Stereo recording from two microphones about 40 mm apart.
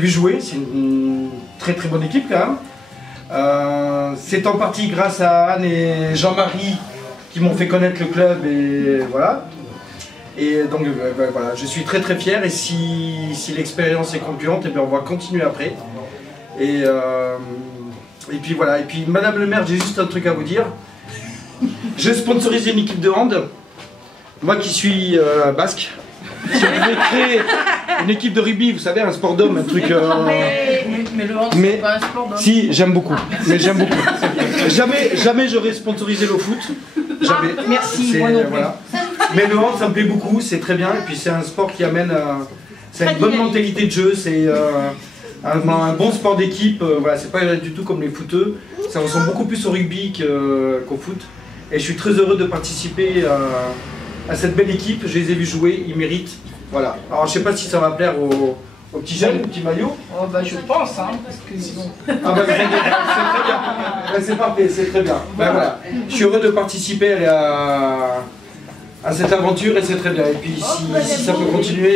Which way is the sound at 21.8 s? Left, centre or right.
Centre.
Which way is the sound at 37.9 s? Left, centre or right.
Centre.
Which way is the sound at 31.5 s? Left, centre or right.
Right.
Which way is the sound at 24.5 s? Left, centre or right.
Right.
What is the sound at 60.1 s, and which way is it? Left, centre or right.
A man's voice, centre.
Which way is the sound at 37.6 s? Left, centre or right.
Centre.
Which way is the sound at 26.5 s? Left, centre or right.
Centre.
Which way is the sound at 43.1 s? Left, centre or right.
Centre.